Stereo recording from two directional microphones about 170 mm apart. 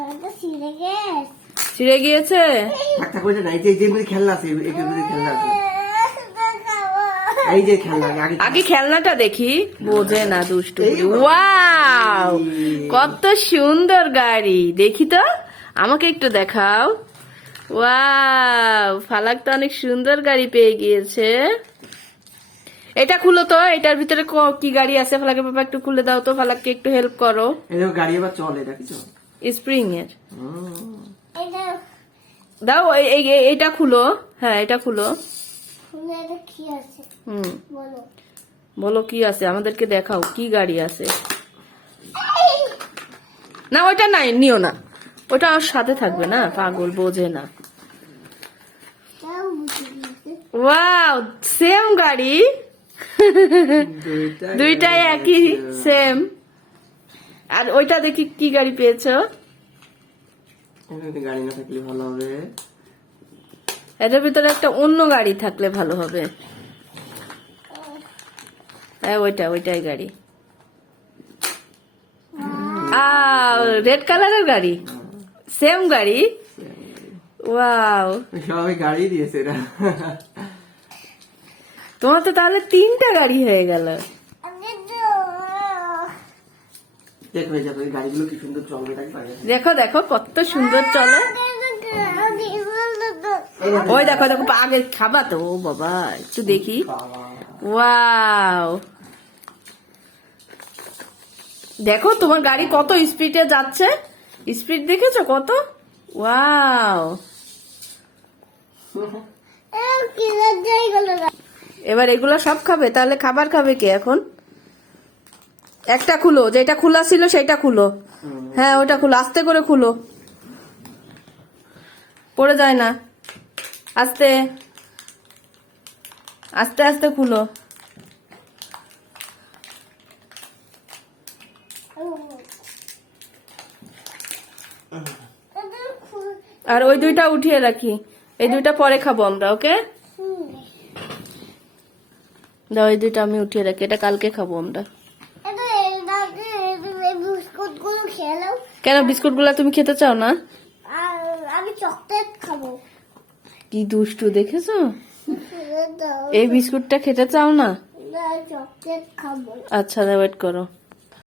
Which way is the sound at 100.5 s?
75° left (ahead or behind).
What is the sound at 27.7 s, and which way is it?
Speech, 5° right (ahead or behind).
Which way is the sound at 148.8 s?
Centre (ahead or behind).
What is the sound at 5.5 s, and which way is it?
Baby cry, 15° right (ahead or behind).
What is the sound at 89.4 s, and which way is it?
A woman's voice, 15° left (ahead or behind).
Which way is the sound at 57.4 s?
15° left (ahead or behind).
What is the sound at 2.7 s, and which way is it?
Speech, 10° right (ahead or behind).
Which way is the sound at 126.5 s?
10° left (ahead or behind).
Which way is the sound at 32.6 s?
10° left (ahead or behind).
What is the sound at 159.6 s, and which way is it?
A woman's voice, 5° left (ahead or behind).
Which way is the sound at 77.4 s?
10° left (ahead or behind).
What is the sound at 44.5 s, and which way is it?
Speech, 15° right (ahead or behind).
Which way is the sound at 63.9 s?
10° left (ahead or behind).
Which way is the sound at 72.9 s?
10° left (ahead or behind).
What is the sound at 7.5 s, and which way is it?
A woman's voice, centre (ahead or behind).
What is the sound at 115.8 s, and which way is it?
A woman's voice, 20° left (ahead or behind).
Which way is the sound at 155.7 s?
45° right (ahead or behind).